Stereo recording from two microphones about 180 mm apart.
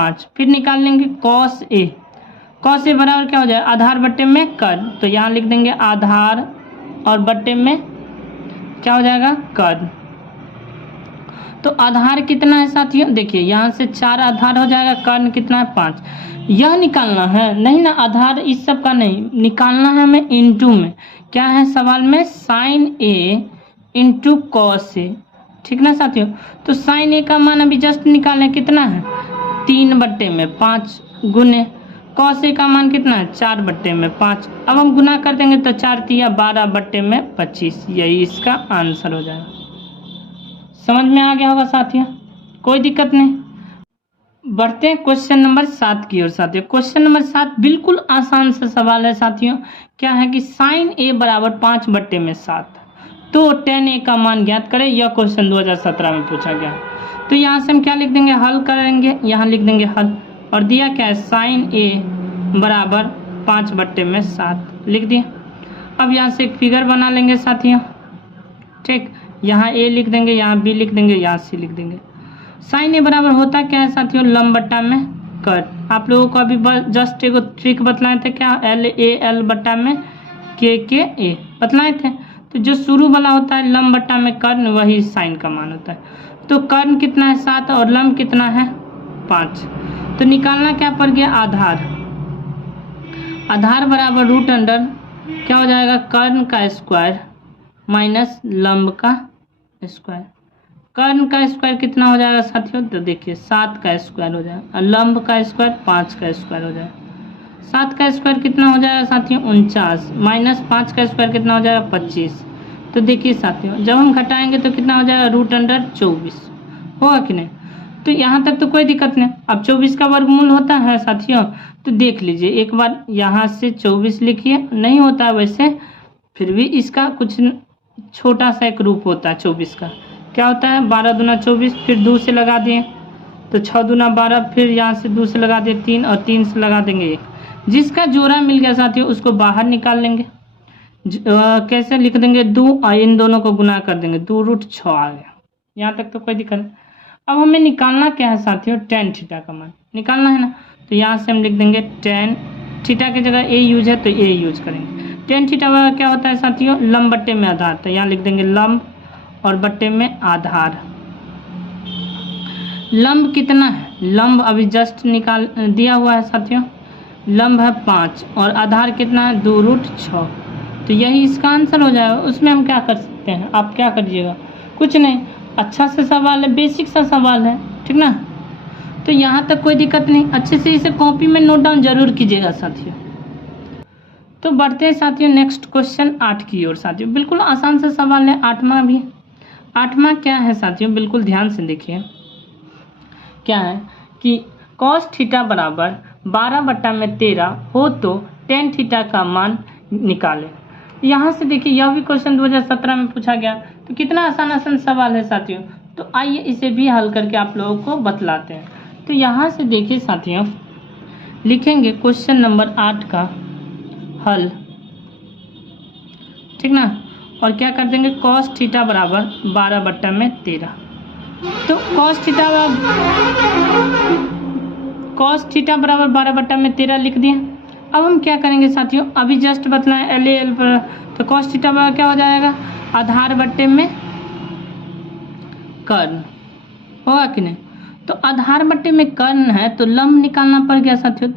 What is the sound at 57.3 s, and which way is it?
A woman's voice, 55° left (ahead or behind).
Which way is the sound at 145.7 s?
45° left (ahead or behind).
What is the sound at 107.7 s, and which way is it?
Speech, 55° left (ahead or behind).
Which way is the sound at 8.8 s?
50° left (ahead or behind).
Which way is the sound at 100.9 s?
60° left (ahead or behind).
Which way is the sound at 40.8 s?
40° left (ahead or behind).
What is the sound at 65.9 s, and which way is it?
A woman's voice, 55° left (ahead or behind).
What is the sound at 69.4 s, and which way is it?
A woman's voice, 55° left (ahead or behind).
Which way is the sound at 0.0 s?
55° left (ahead or behind).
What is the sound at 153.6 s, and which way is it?
A woman's voice, 55° left (ahead or behind).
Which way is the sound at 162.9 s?
55° left (ahead or behind).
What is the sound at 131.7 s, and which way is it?
Speech, 50° left (ahead or behind).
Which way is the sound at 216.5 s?
50° left (ahead or behind).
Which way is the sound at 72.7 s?
55° left (ahead or behind).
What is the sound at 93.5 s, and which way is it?
Speech, 55° left (ahead or behind).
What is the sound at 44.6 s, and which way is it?
Speech, 35° left (ahead or behind).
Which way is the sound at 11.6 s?
55° left (ahead or behind).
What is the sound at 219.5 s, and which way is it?
A woman's voice, 50° left (ahead or behind).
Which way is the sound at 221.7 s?
50° left (ahead or behind).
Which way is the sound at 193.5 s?
25° left (ahead or behind).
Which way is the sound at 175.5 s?
40° left (ahead or behind).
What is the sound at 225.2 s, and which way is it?
A woman's voice, 45° left (ahead or behind).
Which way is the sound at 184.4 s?
45° left (ahead or behind).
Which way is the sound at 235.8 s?
55° left (ahead or behind).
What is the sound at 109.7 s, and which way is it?
A woman's voice, 55° left (ahead or behind).